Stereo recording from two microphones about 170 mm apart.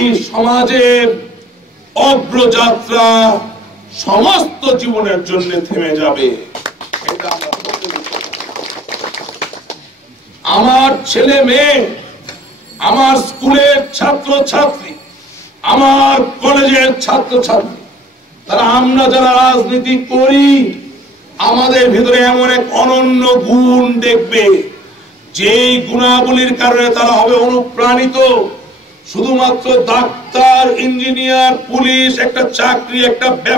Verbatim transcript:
সমাজের অগ্রযাত্রা সমস্ত জীবনের জন্য থেমে যাবে। আমার ছেলে মেয়ে, আমার স্কুলের ছাত্র ছাত্রী, আমার কলেজের ছাত্র ছাত্রী, তারা আমরা যারা রাজনীতি করি আমাদের ভিতরে এমন এক অনন্য গুণ দেখবে, যেই গুণাবলীর কারণে তারা হবে অনুপ্রাণিত। শুধুমাত্র ডাক্তার, ইঞ্জিনিয়ার, পুলিশ, একটা চাকরি, একটা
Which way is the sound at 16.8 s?
Centre (ahead or behind).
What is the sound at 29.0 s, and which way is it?
Speech, centre (ahead or behind).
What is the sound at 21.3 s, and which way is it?
Speech, centre (ahead or behind).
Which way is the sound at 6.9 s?
45° left (ahead or behind).